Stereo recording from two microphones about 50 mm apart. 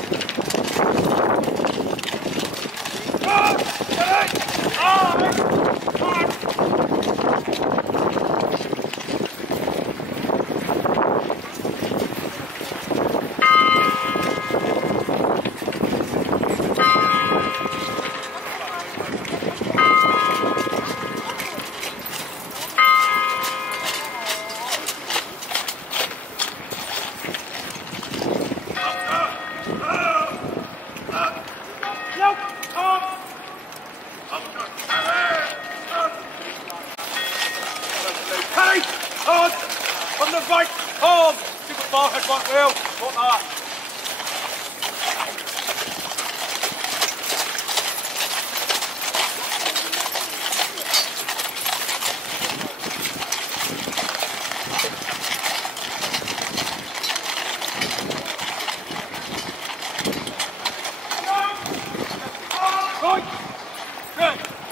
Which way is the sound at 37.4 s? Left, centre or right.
Centre.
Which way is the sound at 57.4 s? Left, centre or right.
Centre.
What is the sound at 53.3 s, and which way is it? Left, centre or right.
Engine, centre.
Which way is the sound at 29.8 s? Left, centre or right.
Centre.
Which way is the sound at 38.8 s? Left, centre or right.
Centre.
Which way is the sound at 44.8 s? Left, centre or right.
Centre.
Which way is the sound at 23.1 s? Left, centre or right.
Left.